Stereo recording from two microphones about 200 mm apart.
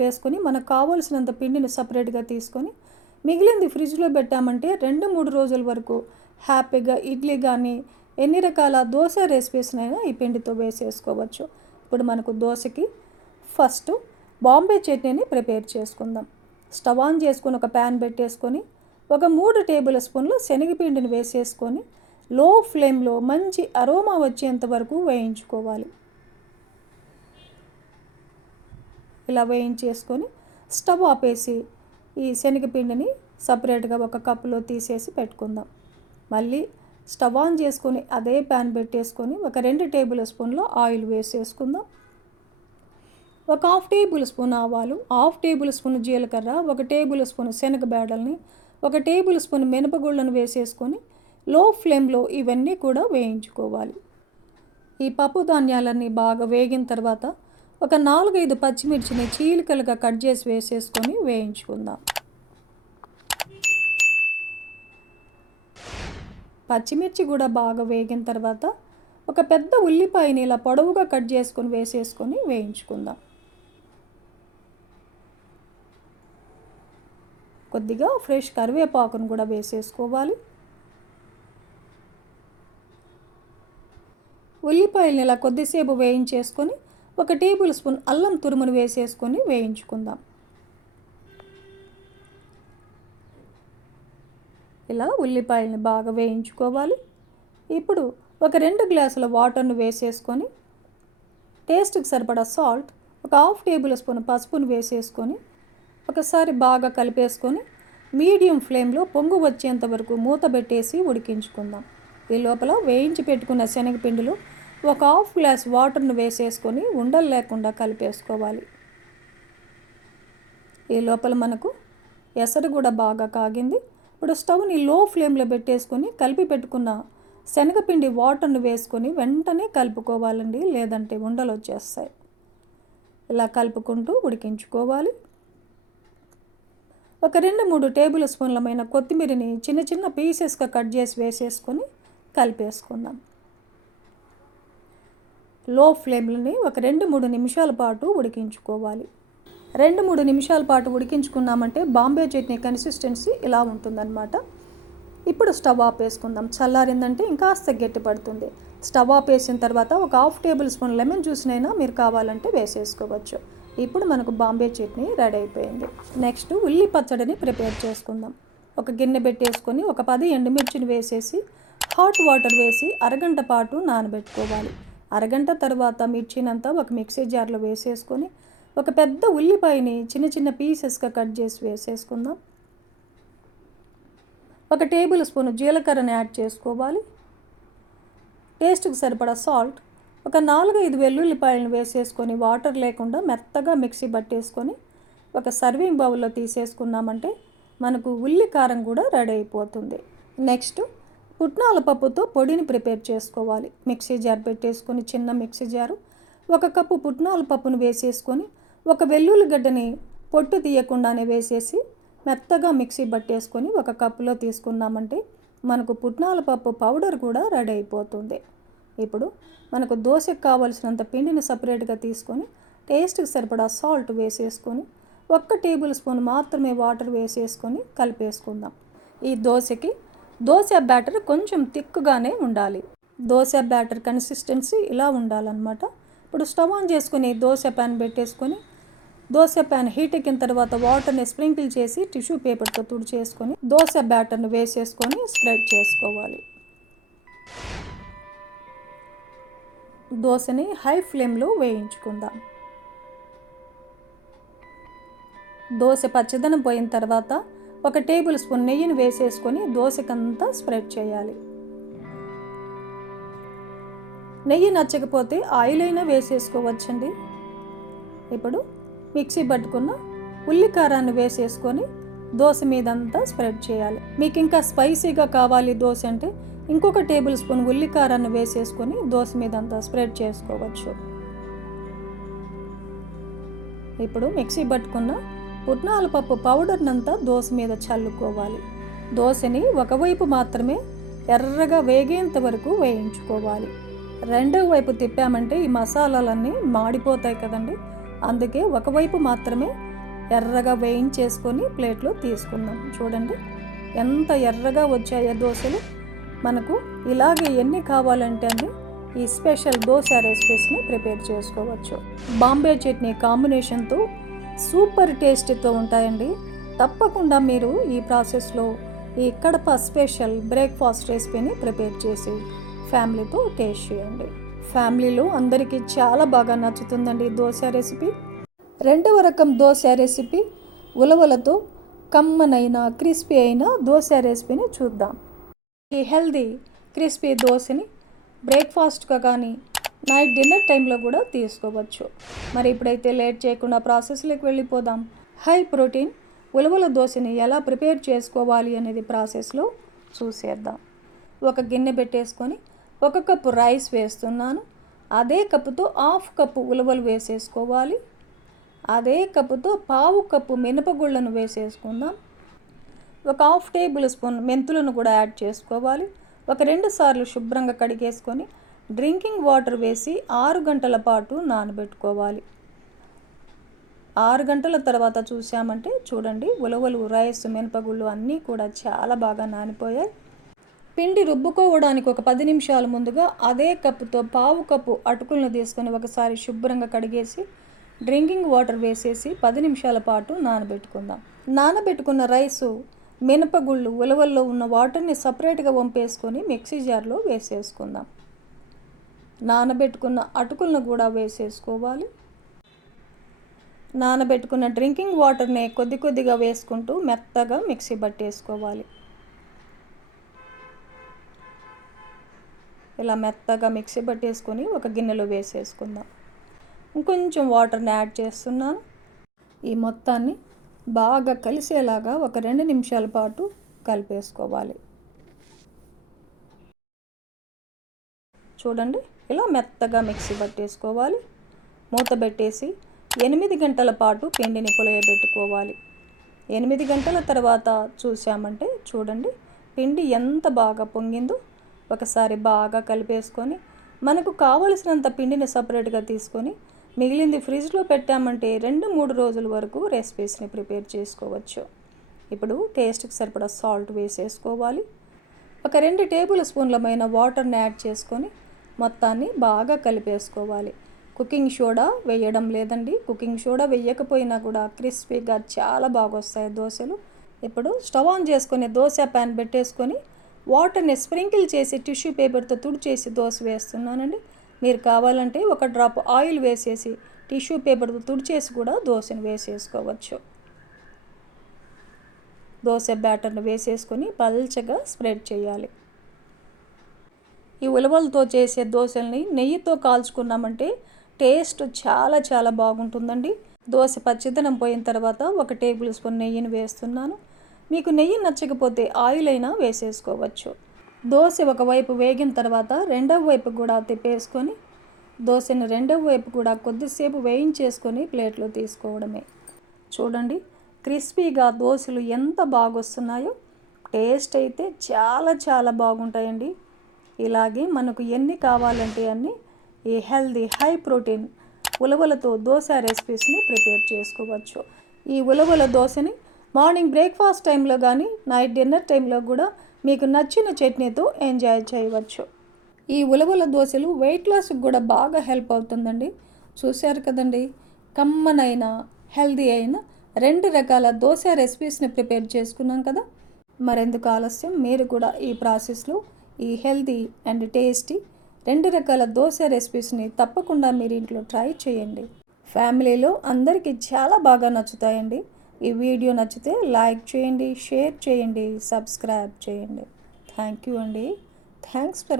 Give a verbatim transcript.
వేసుకొని మనకు కావాల్సినంత పిండిని సపరేట్గా తీసుకొని మిగిలింది ఫ్రిడ్జ్లో పెట్టామంటే రెండు మూడు రోజుల వరకు హ్యాపీగా ఇడ్లీ కానీ ఎన్ని రకాల దోశ రెసిపీస్నైనా ఈ పిండితో వేసేసుకోవచ్చు. ఇప్పుడు మనకు దోశకి ఫస్ట్ బాంబే చట్నీని ప్రిపేర్ చేసుకుందాం. స్టవ్ ఆన్ చేసుకొని ఒక ప్యాన్ పెట్టేసుకొని ఒక మూడు టేబుల్ స్పూన్లు శనగపిండిని వేసేసుకొని లో ఫ్లేమ్లో మంచి అరోమా వచ్చేంత వరకు వేయించుకోవాలి. ఇలా వేయించేసుకొని స్టవ్ ఆపేసి ఈ శనగపిండిని సపరేట్గా ఒక కప్పులో తీసేసి పెట్టుకుందాం. మళ్ళీ స్టవ్ ఆన్ చేసుకొని అదే ప్యాన్ పెట్టేసుకొని ఒక రెండు టేబుల్ స్పూన్లు ఆయిల్ వేసేసుకుందాం. ఒక హాఫ్ టేబుల్ స్పూన్ ఆవాలు, హాఫ్ టేబుల్ స్పూన్ జీలకర్ర, ఒక టేబుల్ స్పూన్ శనగబేడల్ని, ఒక టేబుల్ స్పూన్ మినపగుళ్ళను వేసేసుకొని లో ఫ్లేమ్లో ఇవన్నీ కూడా వేయించుకోవాలి. ఈ పప్పు ధాన్యాలన్నీ బాగా వేగిన తర్వాత ఒక నాలుగైదు పచ్చిమిర్చిని చీలికలుగా కట్ చేసి వేసేసుకొని వేయించుకుందాం. పచ్చిమిర్చి కూడా బాగా వేగిన తర్వాత ఒక పెద్ద ఉల్లిపాయని ఇలా పొడవుగా కట్ చేసుకొని వేసేసుకొని వేయించుకుందాం. కొద్దిగా ఫ్రెష్ కరివేపాకును కూడా వేసేసుకోవాలి. ఉల్లిపాయలని ఇలా కొద్దిసేపు వేయించేసుకొని ఒక టేబుల్ స్పూన్ అల్లం తురుమును వేసేసుకొని వేయించుకుందాం. ఇలా ఉల్లిపాయలని బాగా వేయించుకోవాలి. ఇప్పుడు ఒక రెండు గ్లాసుల వాటర్ను వేసేసుకొని టేస్ట్కి సరిపడా సాల్ట్, ఒక హాఫ్ టేబుల్ స్పూన్ పసుపును వేసేసుకొని ఒకసారి బాగా కలిపేసుకొని మీడియం ఫ్లేమ్లో పొంగు వచ్చేంత వరకు మూత పెట్టేసి ఉడికించుకుందాం. ఈ లోపల వేయించి పెట్టుకున్న శనగపిండిలో ఒక హాఫ్ గ్లాస్ వాటర్ను వేసేసుకొని ఉండలు లేకుండా కలిపేసుకోవాలి. ఈ లోపల మనకు ఎసరు కూడా బాగా కాగింది. ఇప్పుడు స్టవ్ని లో ఫ్లేమ్లో పెట్టేసుకొని కలిపి పెట్టుకున్న శనగపిండి వాటర్ను వేసుకొని వెంటనే కలుపుకోవాలండి, లేదంటే ఉండలు వచ్చేస్తాయి. ఇలా కలుపుకుంటూ ఉడికించుకోవాలి. ఒక రెండు మూడు టేబుల్ స్పూన్లమైన కొత్తిమీరని చిన్న చిన్న పీసెస్గా కట్ చేసి వేసేసుకొని కలిపేసుకుందాం. లో ఫ్లేమ్లోని ఒక రెండు మూడు నిమిషాల పాటు ఉడికించుకోవాలి. రెండు మూడు నిమిషాల పాటు ఉడికించుకున్నామంటే బాంబే చట్నీ కన్సిస్టెన్సీ ఇలా ఉంటుందన్నమాట. ఇప్పుడు స్టవ్ ఆపేసుకుందాం. చల్లారిందంటే ఇంకాస్త గట్టి పడుతుంది. స్టవ్ ఆపేసిన తర్వాత ఒక హాఫ్ టేబుల్ స్పూన్ లెమన్ జ్యూస్నైనా మీరు కావాలంటే వేసేసుకోవచ్చు. ఇప్పుడు మనకు బాంబే చట్నీ రెడీ అయిపోయింది. నెక్స్ట్ ఉల్లి పచ్చడిని ప్రిపేర్ చేసుకుందాం. ఒక గిన్నె పెట్టేసుకొని ఒక పది ఎండుమిర్చిని వేసేసి హాట్ వాటర్ వేసి అరగంట పాటు నానబెట్టుకోవాలి. అరగంట తర్వాత మిర్చినంతా ఒక మిక్సీ జార్లో వేసేసుకొని ఒక పెద్ద ఉల్లిపాయని చిన్న చిన్న పీసెస్గా కట్ చేసి వేసేసుకుందాం. ఒక టేబుల్ స్పూన్ జీలకర్రని యాడ్ చేసుకోవాలి. టేస్ట్కి సరిపడా సాల్ట్, ఒక నాలుగైదు వెల్లుల్లిపాయలను వేసేసుకొని వాటర్ లేకుండా మెత్తగా మిక్సీ పట్టేసుకొని ఒక సర్వింగ్ బౌల్లో తీసేసుకున్నామంటే మనకు ఉల్లి కారం కూడా రెడీ అయిపోతుంది. నెక్స్ట్ పుట్నాల పప్పుతో పొడిని ప్రిపేర్ చేసుకోవాలి. మిక్సీ జార్ పెట్టేసుకొని చిన్న మిక్సీ జారు ఒక కప్పు పుట్నాల పప్పును వేసేసుకొని ఒక వెల్లుల్లి గడ్డని పొట్టు తీయకుండానే వేసేసి మెత్తగా మిక్సీ పట్టేసుకొని ఒక కప్పులో తీసుకున్నామంటే మనకు పుట్నాల పప్పు పౌడర్ కూడా రెడీ అయిపోతుంది. ఇప్పుడు మనకు దోశకు కావలసినంత పిండిని సపరేట్గా తీసుకొని టేస్ట్కి సరిపడా సాల్ట్ వేసేసుకొని ఒక్క టేబుల్ స్పూన్ మాత్రమే వాటర్ వేసేసుకొని కలిపేసుకుందాం. ఈ దోశకి దోశ బ్యాటర్ కొంచెం తిక్కుగానే ఉండాలి. దోశ బ్యాటర్ కన్సిస్టెన్సీ ఇలా ఉండాలన్నమాట. ఇప్పుడు స్టవ్ ఆన్ చేసుకుని దోశ ప్యాన్ పెట్టేసుకొని దోశ ప్యాన్ హీట్ ఎక్కిన తర్వాత వాటర్ని స్ప్రింకిల్ చేసి టిష్యూ పేపర్తో తుడిచేసుకొని దోశ బ్యాటర్ని వేసేసుకొని స్ప్రెడ్ చేసుకోవాలి. దోశని హై ఫ్లేమ్లో వేయించుకుందాం. దోశ పచ్చదనం పోయిన తర్వాత ఒక టేబుల్ స్పూన్ నెయ్యిని వేసేసుకొని దోశకంతా స్ప్రెడ్ చేయాలి. నెయ్యి నచ్చకపోతే ఆయిల్ అయినా వేసేసుకోవచ్చండి. ఇప్పుడు మిక్సీ పట్టుకున్న ఉల్లి కారాన్ని వేసేసుకొని దోశ మీదంతా స్ప్రెడ్ చేయాలి. మీకు ఇంకా స్పైసీగా కావాలి దోశ అంటే ఇంకొక టేబుల్ స్పూన్ ఉల్లి కారాన్ని వేసేసుకొని దోశ మీదంతా స్ప్రెడ్ చేసుకోవచ్చు. ఇప్పుడు మిక్సీ పట్టుకున్న పుట్నాల పప్పు పౌడర్నంతా దోశ మీద చల్లుకోవాలి. దోశని ఒకవైపు మాత్రమే ఎర్రగా వేగేంత వరకు వేయించుకోవాలి. రెండవ వైపు తిప్పామంటే ఈ మసాలాలన్నీ మాడిపోతాయి కదండి. అందుకే ఒకవైపు మాత్రమే ఎర్రగా వేయించేసుకొని ప్లేట్లో తీసుకుందాం. చూడండి ఎంత ఎర్రగా వచ్చాయో దోశలు. మనకు ఇలాగే ఎన్ని కావాలంటే అండి ఈ స్పెషల్ దోశ రెసిపీస్ని ప్రిపేర్ చేసుకోవచ్చు. బాంబే చట్నీ కాంబినేషన్తో సూపర్ టేస్టీతో ఉంటాయండి. తప్పకుండా మీరు ఈ ప్రాసెస్లో ఈ కడప స్పెషల్ బ్రేక్ఫాస్ట్ రెసిపీని ప్రిపేర్ చేసి ఫ్యామిలీతో టేస్ట్ చేయండి. ఫ్యామిలీలో అందరికీ చాలా బాగా నచ్చుతుందండి దోశ రెసిపీ. రెండవ రకం దోశ రెసిపీ ఉలవలతో కమ్మనైన క్రిస్పీ అయిన దోశ రెసిపీని చూద్దాం. ఈ హెల్దీ క్రిస్పీ దోశని బ్రేక్ఫాస్ట్గా కానీ నైట్ డిన్నర్ టైంలో కూడా తీసుకోవచ్చు. మరి ఇప్పుడైతే లేట్ చేయకుండా ప్రాసెస్లోకి వెళ్ళిపోదాం. హై ప్రోటీన్ ఉలవల దోశని ఎలా ప్రిపేర్ చేసుకోవాలి అనేది ప్రాసెస్లో చూసేద్దాం. ఒక గిన్నె పెట్టేసుకొని ఒక కప్పు రైస్ వేస్తున్నాను. అదే కప్పుతో హాఫ్ కప్పు ఉలవలు వేసేసుకోవాలి. అదే కప్పుతో పావు కప్పు మినపగుళ్ళను వేసేసుకుందాం. ఒక హాఫ్ టేబుల్ స్పూన్ మెంతులను కూడా యాడ్ చేసుకోవాలి. ఒక రెండు సార్లు శుభ్రంగా కడిగేసుకొని డ్రింకింగ్ వాటర్ వేసి ఆరు గంటల పాటు నానబెట్టుకోవాలి. ఆరు గంటల తర్వాత చూసామంటే చూడండి ఉలవలు, రైస్, మినపగుళ్ళు అన్నీ కూడా చాలా బాగా నానిపోయాయి. పిండి రుబ్బుకోవడానికి ఒక పది నిమిషాల ముందుగా అదే కప్పుతో పావు కప్పు అటుకులను తీసుకొని ఒకసారి శుభ్రంగా కడిగేసి డ్రింకింగ్ వాటర్ వేసేసి పది నిమిషాల పాటు నానబెట్టుకుందాం. నానబెట్టుకున్న రైసు, మినపగుళ్ళు, ఉలవల్లో ఉన్న వాటర్ని సపరేట్గా వంపేసుకొని మిక్సీ జార్లో వేసేసుకుందాం. నానబెట్టుకున్న అటుకులను కూడా వేసేసుకోవాలి. నానబెట్టుకున్న డ్రింకింగ్ వాటర్ని కొద్ది కొద్దిగా వేసుకుంటూ మెత్తగా మిక్సీ పట్టేసుకోవాలి. ఇలా మెత్తగా మిక్సీ పట్టేసుకొని ఒక గిన్నెలో వేసేసుకుందాం. ఇంకొంచెం వాటర్ని యాడ్ చేస్తున్నాను. ఈ మొత్తాన్ని బాగా కలిసేలాగా ఒక రెండు నిమిషాల పాటు కలిపేసుకోవాలి. చూడండి ఇలా మెత్తగా మిక్సీ పట్టేసుకోవాలి. మూత పెట్టేసి ఎనిమిది గంటల పాటు పిండిని పులియబెట్టుకోవాలి. ఎనిమిది గంటల తర్వాత చూసామంటే చూడండి పిండి ఎంత బాగా పొంగిందో. ఒకసారి బాగా కలిపేసుకొని మనకు కావలసినంత పిండిని సపరేట్గా తీసుకొని మిగిలింది ఫ్రిడ్జ్లో పెట్టామంటే రెండు మూడు రోజుల వరకు రెసిపీస్ని ప్రిపేర్ చేసుకోవచ్చు. ఇప్పుడు టేస్ట్కి సరిపడా సాల్ట్ వేసేసుకోవాలి. ఒక రెండు టేబుల్ స్పూన్లమైన వాటర్ని యాడ్ చేసుకొని మొత్తాన్ని బాగా కలిపేసుకోవాలి. కుకింగ్ సోడా వేయడం లేదండి. కుకింగ్ సోడా వేయకపోయినా కూడా క్రిస్పీగా చాలా బాగా వస్తాయి దోశలు. ఇప్పుడు స్టవ్ ఆన్ చేసుకొని దోశ ప్యాన్ పెట్టేసుకొని వాటర్ని స్ప్రింకిల్ చేసి టిష్యూ పేపర్తో తుడిచేసి దోశ వేస్తున్నానండి. మీరు కావాలంటే ఒక డ్రాప్ ఆయిల్ వేసేసి టిష్యూ పేపర్తో తుడిచేసి కూడా దోశను వేసేసుకోవచ్చు. దోశ బ్యాటర్ని వేసేసుకొని పల్చగా స్ప్రెడ్ చేయాలి. ఈ ఉలవలతో చేసే దోశల్ని నెయ్యితో కాల్చుకున్నామంటే టేస్ట్ చాలా చాలా బాగుంటుందండి. దోశ పచ్చిదనం పోయిన తర్వాత ఒక టేబుల్ స్పూన్ నెయ్యిని వేస్తున్నాను. మీకు నెయ్యి నచ్చకపోతే ఆయిల్ అయినా వేసేసుకోవచ్చు. దోశ ఒకవైపు వేగిన తర్వాత రెండవ వైపు కూడా తిప్పేసుకొని దోశని రెండవ వైపు కూడా కొద్దిసేపు వేయించేసుకొని ప్లేట్లో తీసుకోవడమే. చూడండి క్రిస్పీగా దోశలు ఎంత బాగొస్తున్నాయో. టేస్ట్ అయితే చాలా చాలా బాగుంటాయండి. ఇలాగే మనకు ఎన్ని కావాలంటే అన్ని ఈ healthy high protein ఉలవలతో dosa రెసిపీస్ని prepare చేసుకోవచ్చు. ఈ ఉలవల దోశని మార్నింగ్ బ్రేక్ఫాస్ట్ టైంలో కానీ నైట్ డిన్నర్ టైంలో కూడా మీకు నచ్చిన చట్నీతో ఎంజాయ్ చేయవచ్చు. ఈ ఉలవల దోశలు వెయిట్ లాస్కి కూడా బాగా హెల్ప్ అవుతుందండి. చూశారు కదండి కమ్మనైన హెల్దీ అయిన రెండు రకాల దోశ రెసిపీస్ని ప్రిపేర్ చేసుకున్నాం కదా. మరెందుకు ఆలస్యం, మీరు కూడా ఈ ప్రాసెస్లో ఈ హెల్దీ అండ్ టేస్టీ రెండు రకాల దోశ రెసిపీస్ని తప్పకుండా మీరు ఇంట్లో ట్రై చేయండి. ఫ్యామిలీలో అందరికీ చాలా బాగా నచ్చుతాయండి. ఈ వీడియో నచ్చితే లైక్ చేయండి, షేర్ చేయండి, సబ్స్క్రైబ్ చేయండి. థ్యాంక్ యూ అండి. Thanks for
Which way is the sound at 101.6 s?
30° right (ahead or behind).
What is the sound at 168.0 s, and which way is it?
Speech, 30° right (ahead or behind).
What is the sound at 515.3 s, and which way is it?
A woman's voice, 30° right (ahead or behind).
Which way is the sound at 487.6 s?
25° right (ahead or behind).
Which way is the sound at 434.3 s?
Centre (ahead or behind).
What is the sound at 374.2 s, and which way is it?
A woman's voice, 35° right (ahead or behind).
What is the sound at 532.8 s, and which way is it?
A woman's voice, 40° right (ahead or behind).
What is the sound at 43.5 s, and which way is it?
A woman's voice, 40° right (ahead or behind).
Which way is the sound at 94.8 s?
20° right (ahead or behind).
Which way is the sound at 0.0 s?
35° right (ahead or behind).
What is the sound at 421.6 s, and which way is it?
A woman's voice, 35° right (ahead or behind).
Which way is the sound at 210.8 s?
35° right (ahead or behind).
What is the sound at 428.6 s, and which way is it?
A woman's voice, 35° right (ahead or behind).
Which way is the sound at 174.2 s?
Centre (ahead or behind).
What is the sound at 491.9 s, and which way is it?
A woman's voice, 30° right (ahead or behind).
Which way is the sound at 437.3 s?
35° right (ahead or behind).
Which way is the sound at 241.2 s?
30° right (ahead or behind).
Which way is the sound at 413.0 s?
40° right (ahead or behind).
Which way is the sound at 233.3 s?
30° right (ahead or behind).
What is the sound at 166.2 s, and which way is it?
Speech, 30° right (ahead or behind).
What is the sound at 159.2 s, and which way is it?
A woman's voice, 35° right (ahead or behind).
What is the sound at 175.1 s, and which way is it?
Speech, 35° right (ahead or behind).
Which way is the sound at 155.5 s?
35° right (ahead or behind).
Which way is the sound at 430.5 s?
35° right (ahead or behind).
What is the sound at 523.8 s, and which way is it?
A woman's voice, 35° right (ahead or behind).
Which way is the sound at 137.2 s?
35° right (ahead or behind).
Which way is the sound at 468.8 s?
35° right (ahead or behind).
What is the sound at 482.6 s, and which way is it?
Speech, 40° right (ahead or behind).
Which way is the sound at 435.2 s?
40° right (ahead or behind).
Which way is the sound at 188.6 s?
30° right (ahead or behind).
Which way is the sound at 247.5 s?
Centre (ahead or behind).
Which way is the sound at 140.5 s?
35° right (ahead or behind).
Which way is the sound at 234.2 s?
30° right (ahead or behind).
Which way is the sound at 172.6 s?
35° right (ahead or behind).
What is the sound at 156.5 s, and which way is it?
A woman's voice, 15° right (ahead or behind).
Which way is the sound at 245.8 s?
40° right (ahead or behind).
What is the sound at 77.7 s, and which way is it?
A woman's voice, 35° right (ahead or behind).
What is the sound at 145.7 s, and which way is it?
A woman's voice, 35° right (ahead or behind).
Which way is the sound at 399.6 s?
45° right (ahead or behind).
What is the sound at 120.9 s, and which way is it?
A woman's voice, 40° right (ahead or behind).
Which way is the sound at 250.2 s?
25° right (ahead or behind).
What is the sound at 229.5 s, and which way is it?
A woman's voice, 10° right (ahead or behind).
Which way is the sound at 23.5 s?
30° right (ahead or behind).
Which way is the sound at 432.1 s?
35° right (ahead or behind).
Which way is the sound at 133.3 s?
35° right (ahead or behind).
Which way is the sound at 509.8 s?
30° right (ahead or behind).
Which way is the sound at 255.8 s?
25° right (ahead or behind).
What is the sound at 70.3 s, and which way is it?
A woman's voice, 40° right (ahead or behind).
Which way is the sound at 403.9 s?
35° right (ahead or behind).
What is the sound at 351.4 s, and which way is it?
A woman's voice, 40° right (ahead or behind).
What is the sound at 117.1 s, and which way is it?
A woman's voice, 40° right (ahead or behind).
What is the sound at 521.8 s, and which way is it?
A woman's voice, 35° right (ahead or behind).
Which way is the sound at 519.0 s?
35° right (ahead or behind).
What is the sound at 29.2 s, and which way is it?
A woman's voice, 35° right (ahead or behind).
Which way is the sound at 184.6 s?
20° right (ahead or behind).